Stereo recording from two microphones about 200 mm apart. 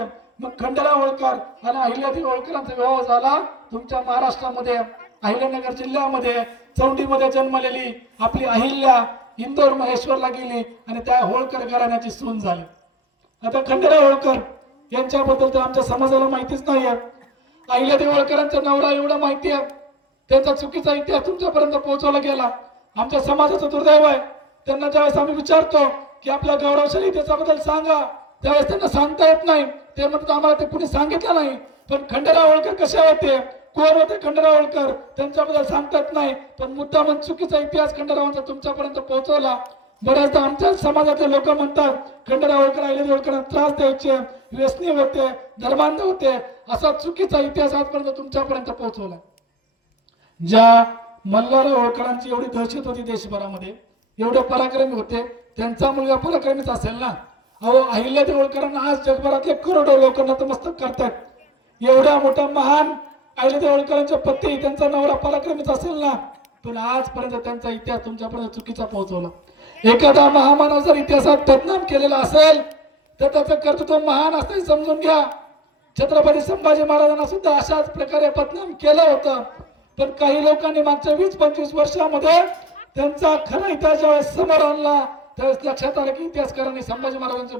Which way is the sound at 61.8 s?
60° right (ahead or behind).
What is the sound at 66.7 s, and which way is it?
Speech, 60° right (ahead or behind).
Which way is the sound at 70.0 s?
60° right (ahead or behind).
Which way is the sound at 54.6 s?
60° right (ahead or behind).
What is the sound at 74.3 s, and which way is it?
Speech, 60° right (ahead or behind).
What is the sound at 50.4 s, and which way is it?
Speech, 55° right (ahead or behind).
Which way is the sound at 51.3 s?
30° right (ahead or behind).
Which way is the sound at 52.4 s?
60° right (ahead or behind).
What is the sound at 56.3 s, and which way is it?
Speech, 60° right (ahead or behind).